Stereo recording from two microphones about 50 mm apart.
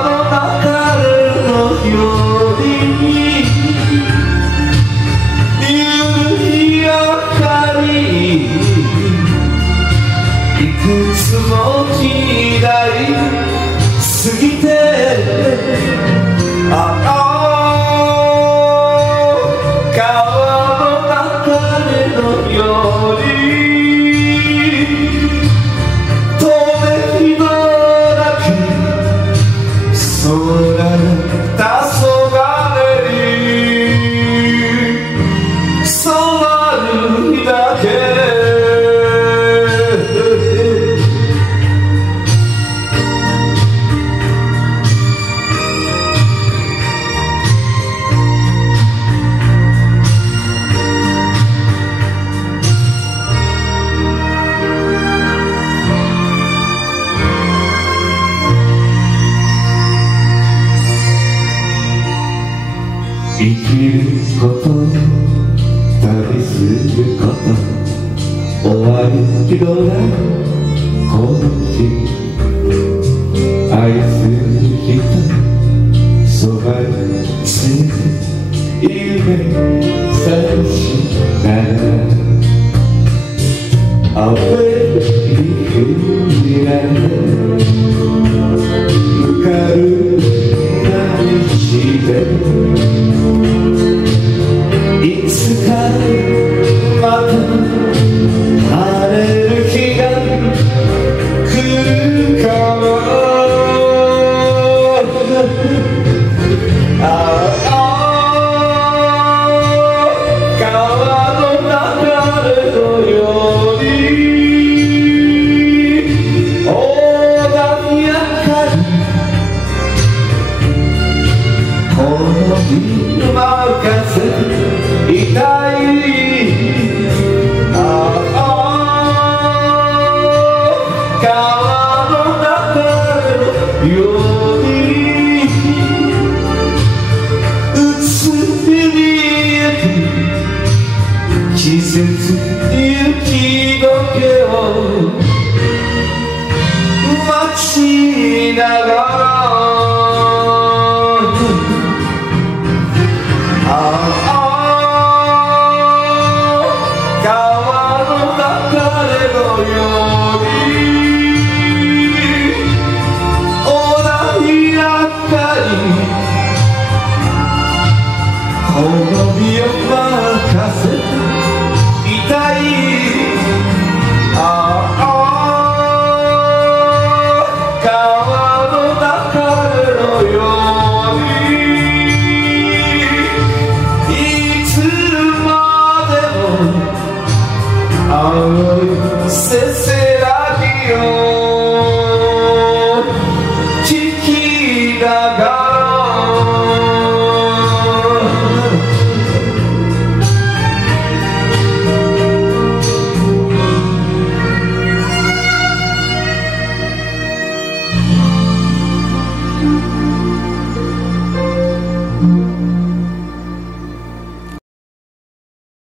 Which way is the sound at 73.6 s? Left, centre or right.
Right.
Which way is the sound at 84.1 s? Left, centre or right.
Centre.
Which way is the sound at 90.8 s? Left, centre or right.
Centre.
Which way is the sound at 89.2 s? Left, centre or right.
Centre.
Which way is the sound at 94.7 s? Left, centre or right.
Centre.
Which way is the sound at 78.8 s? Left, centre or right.
Centre.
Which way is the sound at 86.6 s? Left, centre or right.
Right.